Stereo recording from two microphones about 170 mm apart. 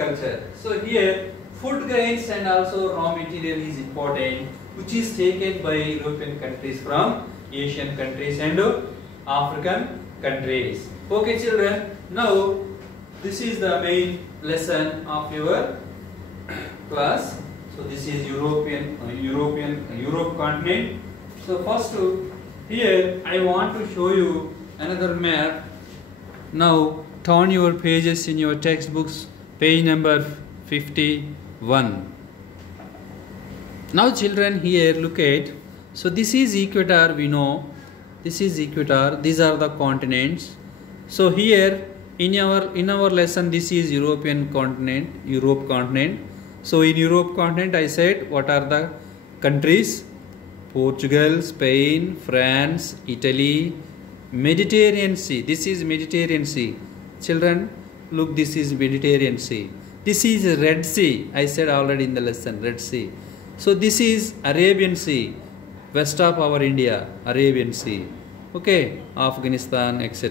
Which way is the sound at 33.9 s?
55° left (ahead or behind).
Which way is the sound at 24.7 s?
30° left (ahead or behind).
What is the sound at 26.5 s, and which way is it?
A man's voice, 65° left (ahead or behind).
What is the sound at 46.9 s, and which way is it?
Speech, 55° left (ahead or behind).